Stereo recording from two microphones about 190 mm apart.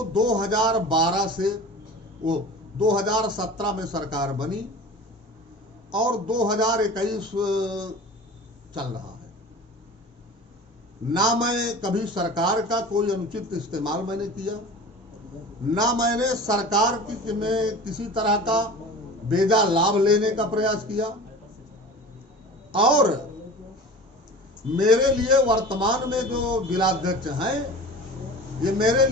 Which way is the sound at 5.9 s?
25° right (ahead or behind).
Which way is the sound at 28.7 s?
25° right (ahead or behind).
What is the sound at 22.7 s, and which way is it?
A man's voice, 25° right (ahead or behind).